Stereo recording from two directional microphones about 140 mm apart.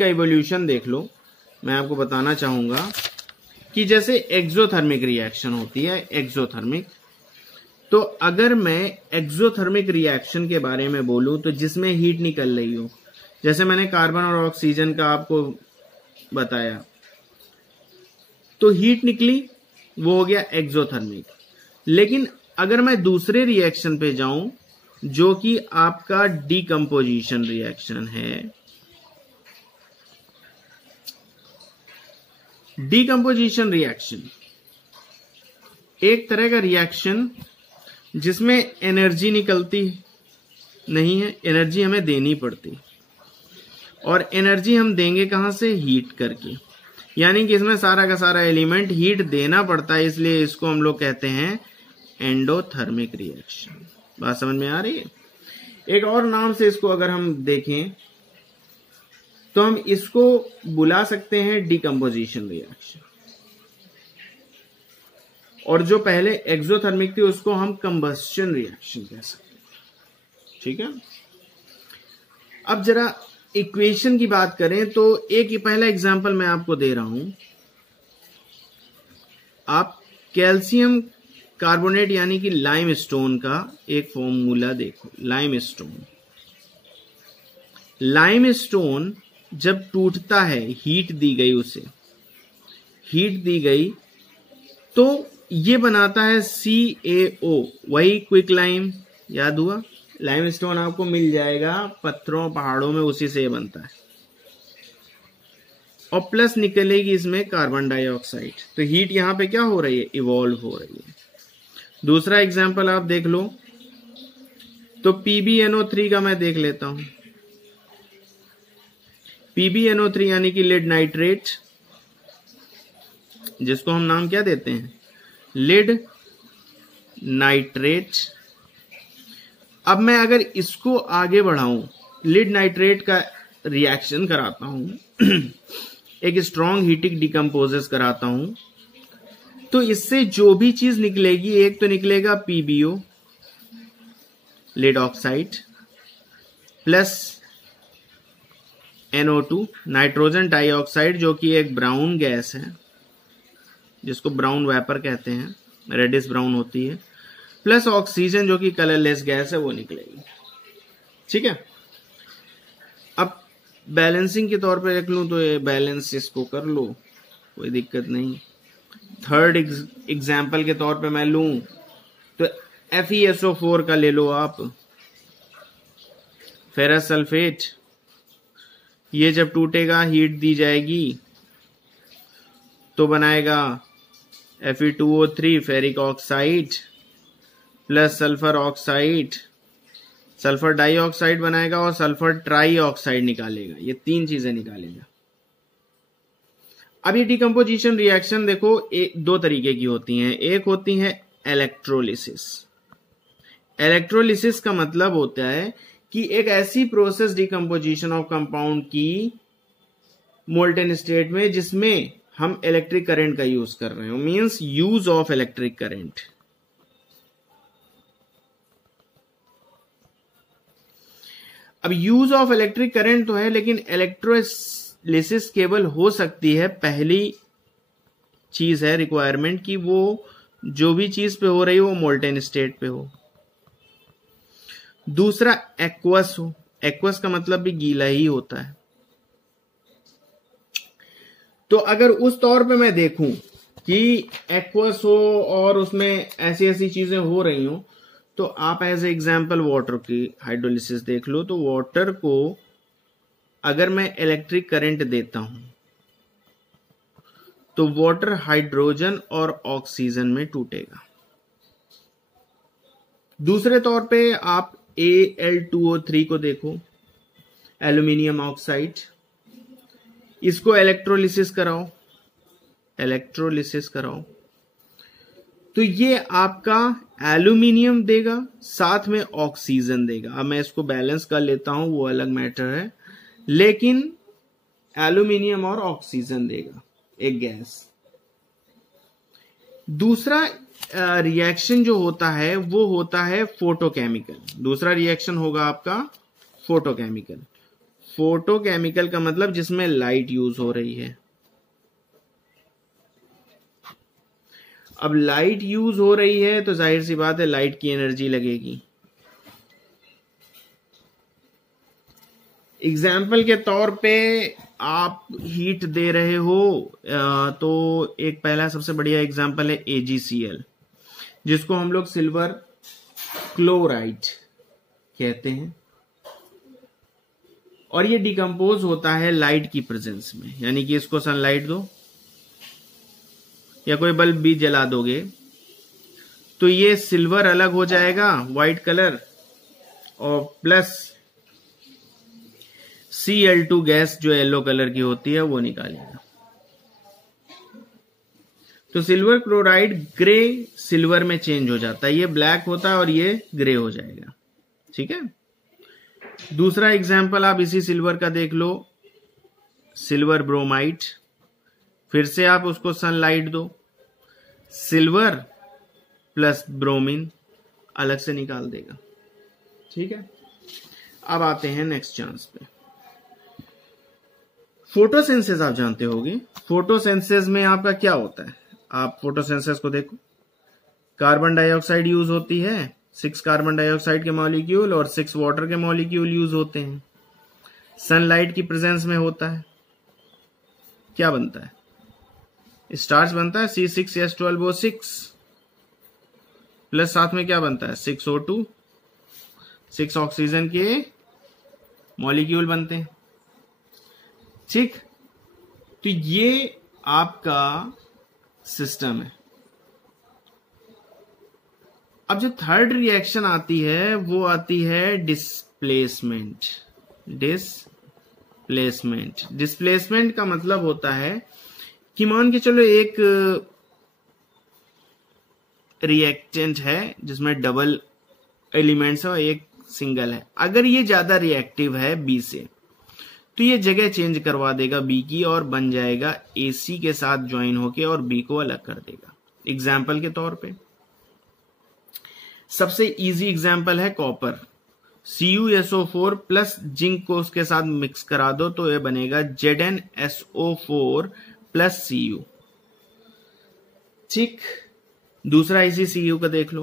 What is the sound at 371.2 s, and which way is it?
Speech, 15° left (ahead or behind).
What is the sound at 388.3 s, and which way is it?
Speech, 15° left (ahead or behind).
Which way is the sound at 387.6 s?
20° left (ahead or behind).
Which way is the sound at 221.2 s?
10° left (ahead or behind).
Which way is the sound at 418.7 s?
15° left (ahead or behind).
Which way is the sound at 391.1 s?
15° left (ahead or behind).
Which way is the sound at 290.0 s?
15° left (ahead or behind).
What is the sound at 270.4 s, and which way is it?
Speech, 15° left (ahead or behind).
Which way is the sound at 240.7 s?
15° left (ahead or behind).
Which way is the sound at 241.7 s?
25° left (ahead or behind).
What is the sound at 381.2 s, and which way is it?
Speech, 20° left (ahead or behind).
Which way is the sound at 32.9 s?
15° left (ahead or behind).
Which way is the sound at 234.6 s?
10° left (ahead or behind).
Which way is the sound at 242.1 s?
40° left (ahead or behind).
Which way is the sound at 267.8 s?
20° left (ahead or behind).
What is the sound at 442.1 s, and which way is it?
Speech, 30° left (ahead or behind).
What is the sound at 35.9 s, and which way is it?
Speech, 15° left (ahead or behind).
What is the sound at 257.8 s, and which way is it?
Speech, 15° left (ahead or behind).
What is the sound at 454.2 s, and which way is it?
Speech, 25° left (ahead or behind).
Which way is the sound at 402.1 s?
20° left (ahead or behind).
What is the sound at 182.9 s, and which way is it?
Speech, 10° left (ahead or behind).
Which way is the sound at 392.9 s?
15° left (ahead or behind).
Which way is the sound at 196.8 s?
15° left (ahead or behind).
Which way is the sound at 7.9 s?
15° left (ahead or behind).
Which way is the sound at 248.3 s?
20° left (ahead or behind).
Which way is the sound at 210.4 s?
15° left (ahead or behind).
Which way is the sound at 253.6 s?
15° left (ahead or behind).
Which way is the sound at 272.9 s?
10° left (ahead or behind).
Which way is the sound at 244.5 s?
40° left (ahead or behind).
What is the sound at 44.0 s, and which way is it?
Speech, 10° left (ahead or behind).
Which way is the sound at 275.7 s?
20° left (ahead or behind).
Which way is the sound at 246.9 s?
30° left (ahead or behind).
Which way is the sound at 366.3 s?
15° left (ahead or behind).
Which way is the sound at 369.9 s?
30° left (ahead or behind).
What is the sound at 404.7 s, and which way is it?
Speech, 25° left (ahead or behind).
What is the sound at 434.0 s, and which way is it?
Speech, 15° left (ahead or behind).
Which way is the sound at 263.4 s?
20° left (ahead or behind).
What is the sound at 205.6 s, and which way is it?
Speech, 15° left (ahead or behind).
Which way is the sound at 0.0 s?
15° left (ahead or behind).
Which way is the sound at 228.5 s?
5° left (ahead or behind).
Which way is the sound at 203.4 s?
10° left (ahead or behind).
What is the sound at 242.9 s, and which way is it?
Speech, 25° left (ahead or behind).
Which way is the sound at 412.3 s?
25° left (ahead or behind).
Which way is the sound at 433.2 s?
20° left (ahead or behind).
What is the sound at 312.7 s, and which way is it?
Speech, 25° left (ahead or behind).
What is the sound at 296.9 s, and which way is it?
Speech, 10° left (ahead or behind).